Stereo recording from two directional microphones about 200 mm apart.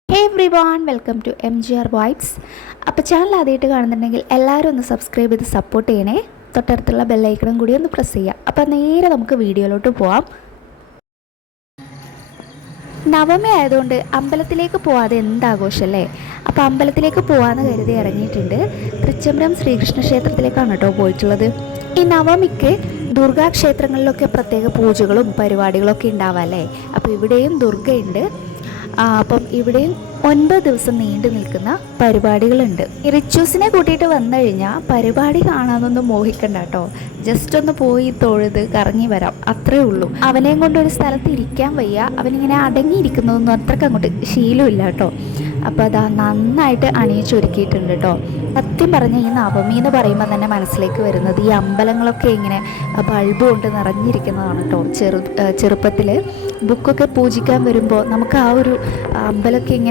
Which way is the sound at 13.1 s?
45° left (ahead or behind).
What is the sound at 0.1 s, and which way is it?
A woman's voice, 40° left (ahead or behind).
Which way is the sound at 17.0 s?
45° left (ahead or behind).